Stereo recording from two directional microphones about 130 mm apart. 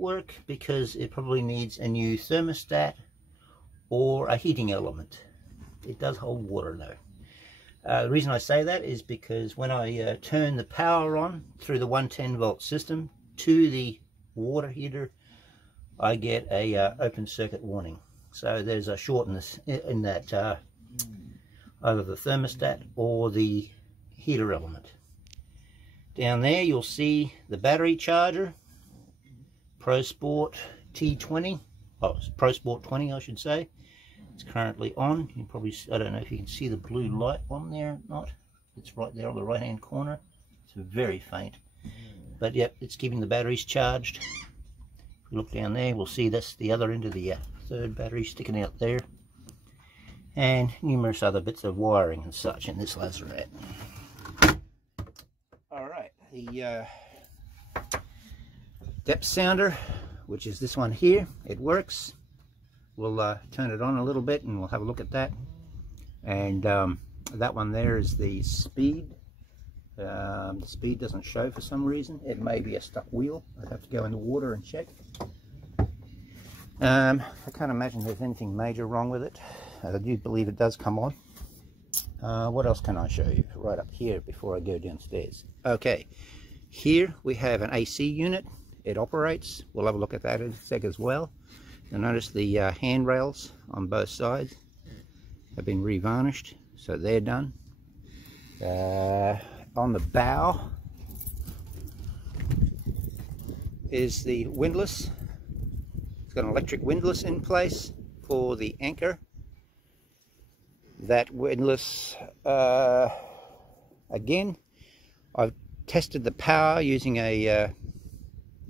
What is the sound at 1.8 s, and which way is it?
Speech, 30° left (ahead or behind).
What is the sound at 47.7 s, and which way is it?
Speech, 10° left (ahead or behind).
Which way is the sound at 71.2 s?
35° left (ahead or behind).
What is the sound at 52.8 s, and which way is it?
Speech, 25° right (ahead or behind).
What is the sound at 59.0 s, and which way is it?
Speech, 15° left (ahead or behind).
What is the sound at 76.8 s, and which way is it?
Speech, centre (ahead or behind).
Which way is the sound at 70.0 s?
25° left (ahead or behind).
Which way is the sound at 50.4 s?
10° left (ahead or behind).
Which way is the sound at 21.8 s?
25° left (ahead or behind).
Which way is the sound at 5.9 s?
25° left (ahead or behind).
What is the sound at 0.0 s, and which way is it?
Speech, 15° left (ahead or behind).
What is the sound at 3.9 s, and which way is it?
Speech, 20° left (ahead or behind).